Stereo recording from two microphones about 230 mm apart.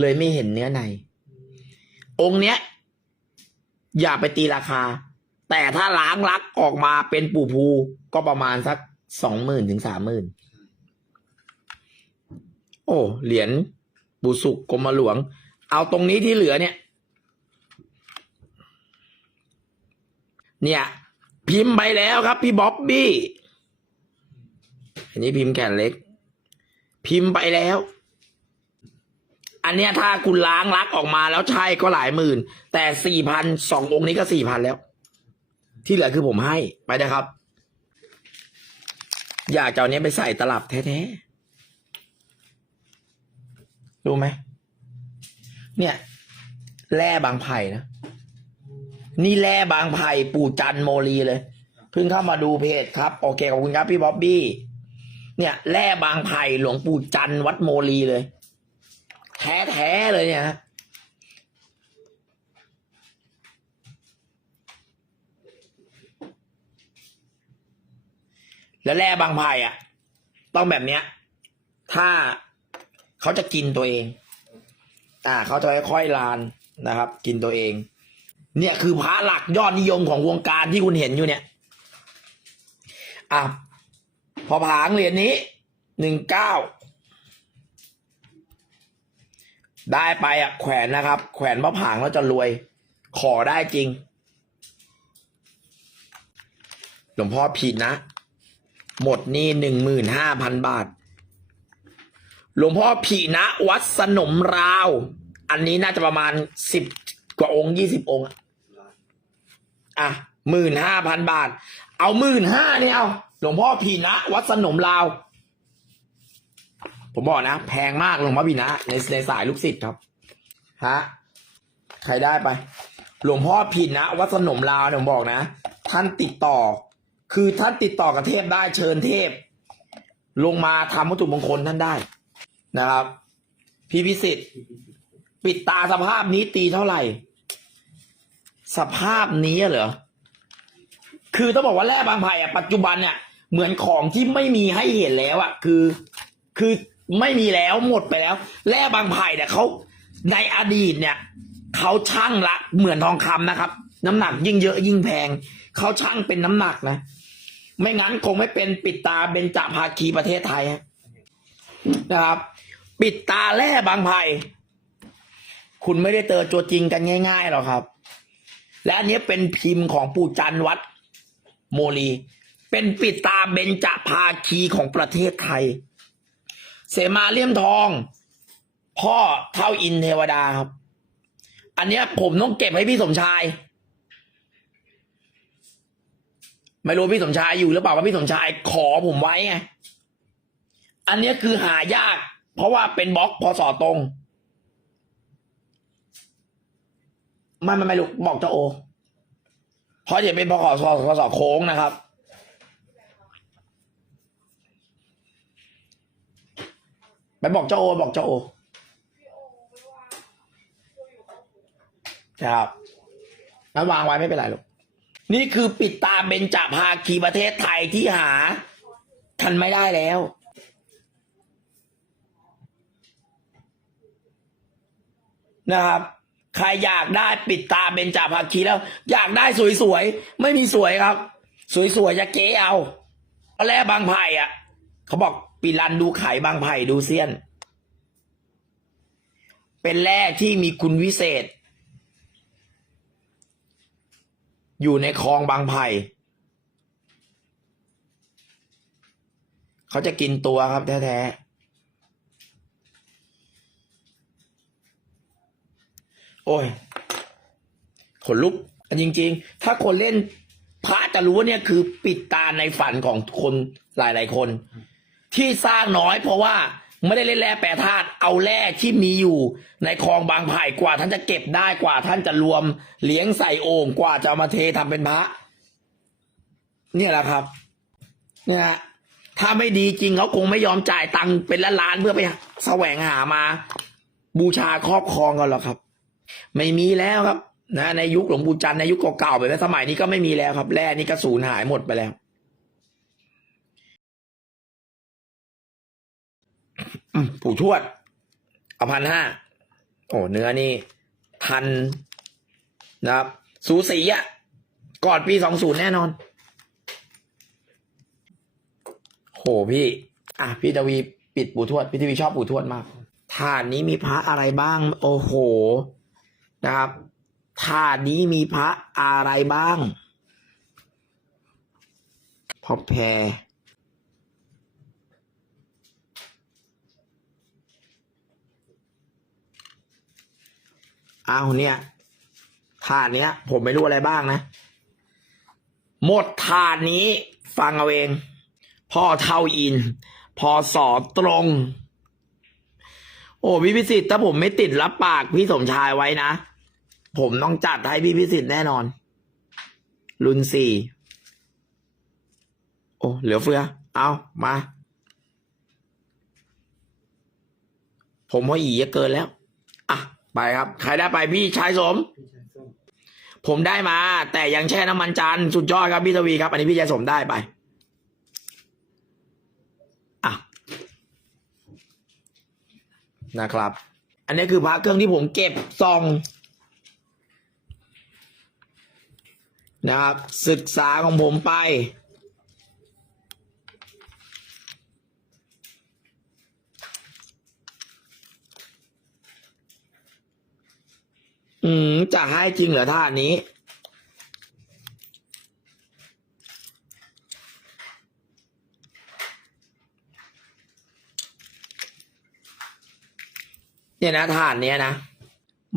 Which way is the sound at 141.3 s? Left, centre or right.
Centre.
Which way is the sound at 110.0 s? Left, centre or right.
Centre.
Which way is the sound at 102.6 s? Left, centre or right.
Centre.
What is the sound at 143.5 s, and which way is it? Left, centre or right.
A man's voice, centre.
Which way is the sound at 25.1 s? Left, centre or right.
Centre.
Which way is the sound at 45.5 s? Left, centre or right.
Centre.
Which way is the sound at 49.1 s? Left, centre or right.
Centre.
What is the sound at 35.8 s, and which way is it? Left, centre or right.
Speech, centre.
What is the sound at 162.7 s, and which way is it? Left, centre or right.
Speech, centre.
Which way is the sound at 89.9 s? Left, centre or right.
Centre.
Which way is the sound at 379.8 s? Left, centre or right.
Left.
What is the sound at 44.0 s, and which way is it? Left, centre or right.
Speech, centre.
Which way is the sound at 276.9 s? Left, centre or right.
Centre.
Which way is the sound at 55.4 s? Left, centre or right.
Centre.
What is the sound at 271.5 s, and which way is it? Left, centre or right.
Speech, left.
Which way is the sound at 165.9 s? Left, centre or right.
Centre.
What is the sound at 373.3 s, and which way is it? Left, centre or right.
Speech, centre.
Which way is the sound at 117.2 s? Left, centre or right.
Centre.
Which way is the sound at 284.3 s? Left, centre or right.
Left.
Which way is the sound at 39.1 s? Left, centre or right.
Centre.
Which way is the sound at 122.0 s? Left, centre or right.
Centre.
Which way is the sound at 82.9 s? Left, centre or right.
Centre.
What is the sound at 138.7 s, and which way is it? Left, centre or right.
A man's voice, centre.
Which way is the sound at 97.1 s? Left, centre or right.
Centre.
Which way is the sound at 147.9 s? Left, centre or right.
Centre.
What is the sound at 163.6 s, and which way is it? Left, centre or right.
Speech, centre.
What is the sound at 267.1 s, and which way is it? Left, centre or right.
Speech, centre.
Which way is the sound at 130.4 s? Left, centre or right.
Centre.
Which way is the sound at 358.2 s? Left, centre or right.
Centre.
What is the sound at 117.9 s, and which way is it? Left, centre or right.
Speech, centre.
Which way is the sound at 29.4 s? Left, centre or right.
Centre.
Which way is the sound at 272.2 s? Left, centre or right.
Centre.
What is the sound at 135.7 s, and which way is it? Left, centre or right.
A man's voice, centre.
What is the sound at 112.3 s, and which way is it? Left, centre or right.
Speech, centre.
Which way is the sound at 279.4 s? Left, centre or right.
Centre.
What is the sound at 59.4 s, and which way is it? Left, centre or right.
A man's voice, right.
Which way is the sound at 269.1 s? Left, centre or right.
Centre.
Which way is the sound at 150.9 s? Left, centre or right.
Centre.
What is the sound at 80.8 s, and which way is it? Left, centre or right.
Speech, centre.